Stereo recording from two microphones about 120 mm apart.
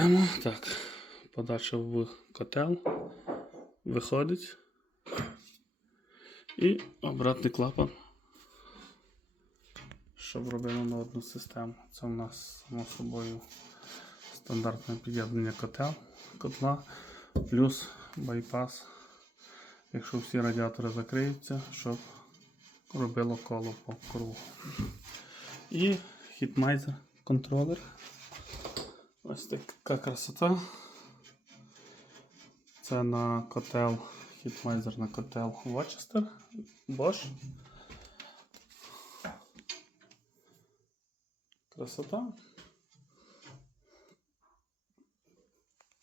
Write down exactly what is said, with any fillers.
Так, подача в котел, виходить і обратний клапан, щоб робимо на одну систему. Це у нас, само собою, стандартне під'єднання котел, котла, плюс байпас, якщо всі радіатори закриються, щоб робило коло по кругу. І хітмайзер контролер. Ось така красота. Це на котел, хітмайзер на котел Worcester, Bosch. Красота.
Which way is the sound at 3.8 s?
55° left (ahead or behind).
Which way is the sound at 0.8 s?
45° left (ahead or behind).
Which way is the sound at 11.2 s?
30° left (ahead or behind).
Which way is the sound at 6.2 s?
45° left (ahead or behind).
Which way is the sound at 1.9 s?
60° left (ahead or behind).